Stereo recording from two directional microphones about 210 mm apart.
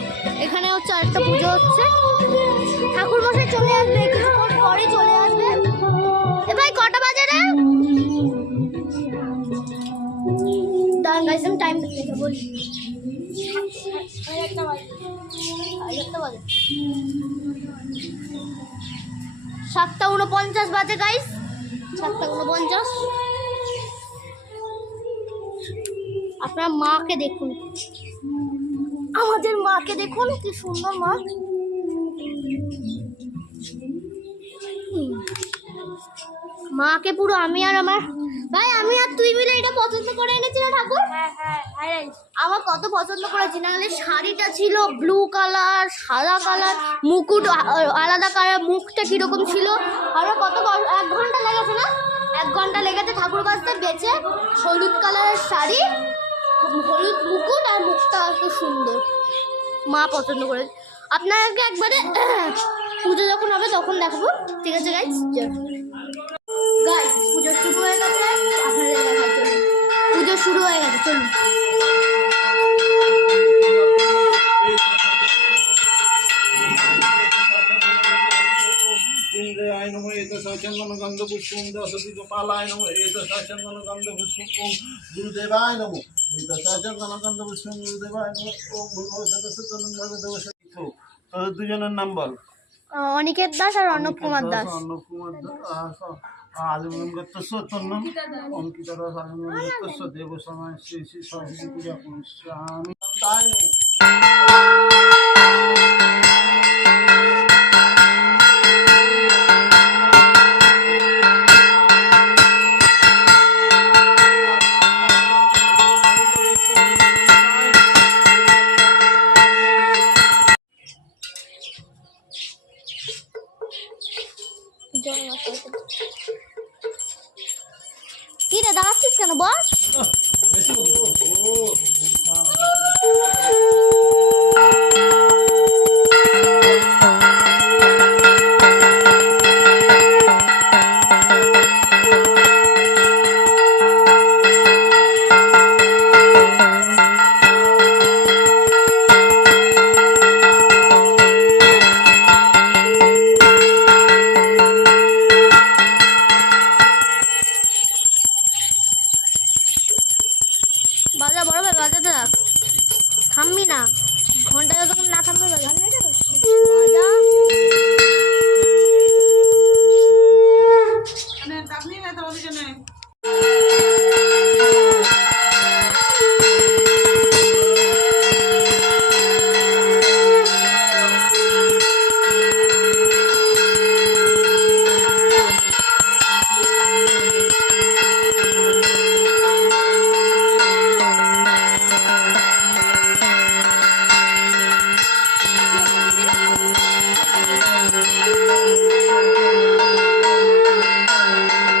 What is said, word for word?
এখানে হচ্ছে আরেকটা পুজো হচ্ছে। ঠাকুর মশাই চলে আসবে, কিছুক্ষণ পরে চলে আসবে। এ ভাই কটা বাজে রে? দাঁড়ান গাইস, আমি টাইম দেখে বলি। সাড়ে আটটা বাজে, সাড়ে আটটা বাজে, সাতটা উনপঞ্চাশ বাজে গাইস, সাতটা উনপঞ্চাশ। আপনার মাকে দেখুন, আমাদের মাকে দেখুন, কি সুন্দর মা। মাকে পুরো আমি আর আমার ভাই, আমি আর তুই মিলে এটা পছন্দ করে এনেছি না ঠাকুর? হ্যাঁ হ্যাঁ, আমার কত পছন্দ করেছি। নাহলে শাড়িটা ছিল ব্লু কালার, সাদা কালার, মুকুট আলাদা কালার, মুখটা কিরকম ছিল। আমরা কত এক ঘন্টা লেগেছে না, এক ঘন্টা লেগেছে ঠাকুর কাছটা বেচে। হলুদ কালারের শাড়ি, হলুদ মুকুট আর মুখটা এত সুন্দর, মা পছন্দ করে। আপনাকে একবারে পুজো যখন হবে তখন দেখাবো, ঠিক আছে গাইস? গাইস পুজো শুরু হয়ে গেছে, আপনাদের দেখার জন্য পুজো শুরু হয়ে গেছে, চলুন। इंद्राय नमः एतसा चंदन गंध पुष्पं दशति गोपालाय नमः एतसा चंदन गंध पुष्पं गुरुदेवाय नमः एतसा चंदन गंध पुष्पं गुरुदेवाय नमः ओम भूर्भुवः सततं भगवतो तो দুজনের নাম বল। অনিকেত দাস আর অর্ণব কুমার দাস। অর্ণব কুমার দাস আলিমগঞ্জ গোত্রস্ব, তোর নাম? অঙ্কিতা দাস আলিমগঞ্জ গোত্রস্ব। দেব সময় শ্রী শ্রী সরস্বতী পূজা আমি তাই নমঃ। কি রে দাঁড়াচ্ছিস কেন? বস। বাজা বড় ভাই, বাজাতে রাখ, থামবি না। ঘন্টা যতক্ষণ না থামবে বাজা।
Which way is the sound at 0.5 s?
30° right (ahead or behind).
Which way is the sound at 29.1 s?
10° right (ahead or behind).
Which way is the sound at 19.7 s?
Centre (ahead or behind).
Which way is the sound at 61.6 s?
25° right (ahead or behind).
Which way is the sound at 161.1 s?
5° left (ahead or behind).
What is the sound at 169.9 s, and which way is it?
Music, 45° left (ahead or behind).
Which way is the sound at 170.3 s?
30° left (ahead or behind).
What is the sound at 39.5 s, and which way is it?
A woman's voice, 25° right (ahead or behind).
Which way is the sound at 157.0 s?
55° left (ahead or behind).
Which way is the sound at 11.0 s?
5° right (ahead or behind).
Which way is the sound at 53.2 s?
15° right (ahead or behind).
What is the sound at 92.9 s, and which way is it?
A woman's voice, 10° right (ahead or behind).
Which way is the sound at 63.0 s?
25° right (ahead or behind).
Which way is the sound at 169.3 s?
30° left (ahead or behind).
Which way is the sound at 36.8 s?
Centre (ahead or behind).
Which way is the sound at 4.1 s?
50° left (ahead or behind).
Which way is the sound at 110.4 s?
45° left (ahead or behind).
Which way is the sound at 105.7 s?
50° left (ahead or behind).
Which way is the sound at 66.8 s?
25° right (ahead or behind).